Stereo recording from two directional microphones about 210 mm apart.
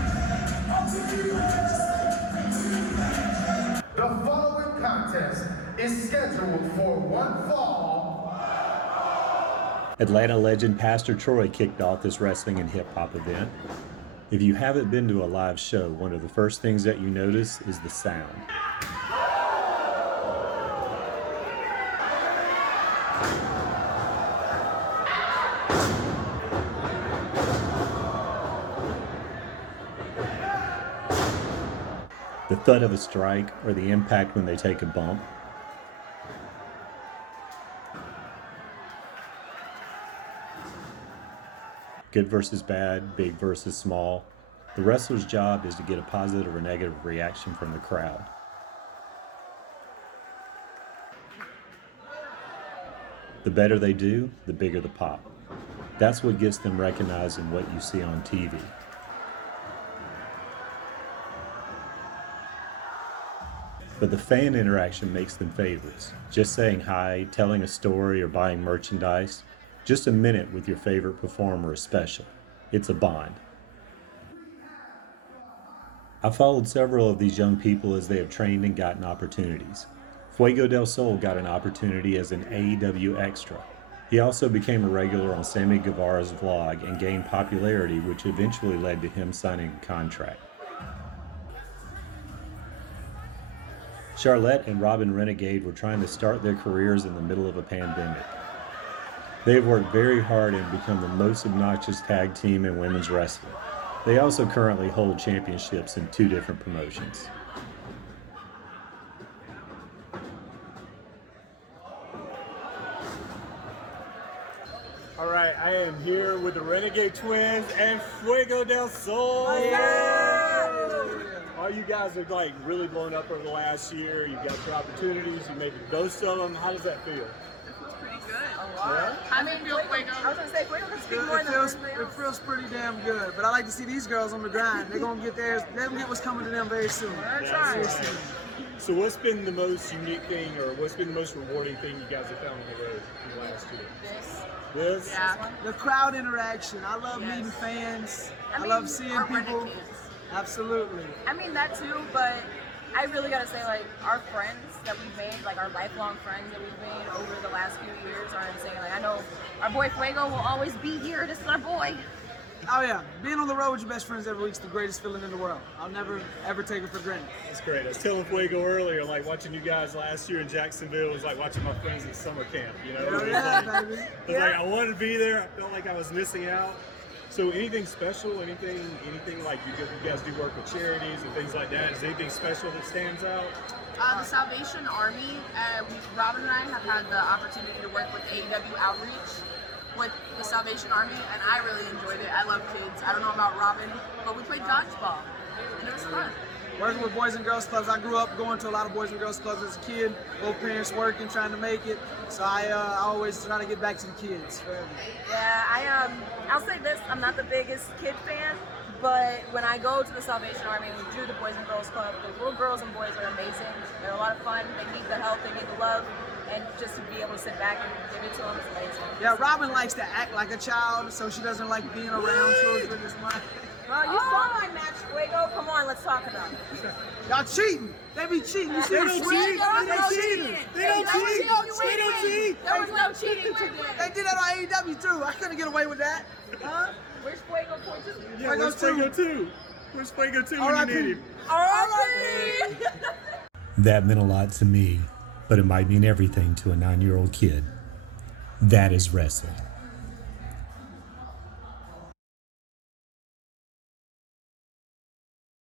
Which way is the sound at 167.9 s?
35° left (ahead or behind).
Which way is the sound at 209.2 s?
10° right (ahead or behind).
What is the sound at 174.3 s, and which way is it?
Speech, 40° left (ahead or behind).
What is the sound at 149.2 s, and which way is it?
A woman's voice, 15° left (ahead or behind).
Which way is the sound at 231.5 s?
15° left (ahead or behind).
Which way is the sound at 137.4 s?
10° right (ahead or behind).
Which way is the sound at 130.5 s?
15° right (ahead or behind).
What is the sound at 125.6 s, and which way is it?
Speech, 25° left (ahead or behind).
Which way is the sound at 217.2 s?
10° right (ahead or behind).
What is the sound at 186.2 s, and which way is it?
Speech, 15° left (ahead or behind).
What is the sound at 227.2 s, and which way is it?
A woman's voice, 5° left (ahead or behind).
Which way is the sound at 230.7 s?
40° left (ahead or behind).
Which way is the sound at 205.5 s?
10° right (ahead or behind).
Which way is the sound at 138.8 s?
30° left (ahead or behind).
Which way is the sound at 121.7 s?
25° left (ahead or behind).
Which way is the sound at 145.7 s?
5° right (ahead or behind).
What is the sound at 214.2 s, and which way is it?
Speech, 10° right (ahead or behind).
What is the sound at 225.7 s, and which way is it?
Speech, 10° right (ahead or behind).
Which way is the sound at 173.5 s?
20° right (ahead or behind).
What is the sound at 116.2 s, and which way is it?
Speech, 25° left (ahead or behind).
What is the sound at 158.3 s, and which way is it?
Speech, 10° right (ahead or behind).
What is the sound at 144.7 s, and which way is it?
Speech, 30° left (ahead or behind).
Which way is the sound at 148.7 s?
Centre (ahead or behind).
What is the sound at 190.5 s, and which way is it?
Speech, 15° left (ahead or behind).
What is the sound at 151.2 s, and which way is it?
Speech, 10° right (ahead or behind).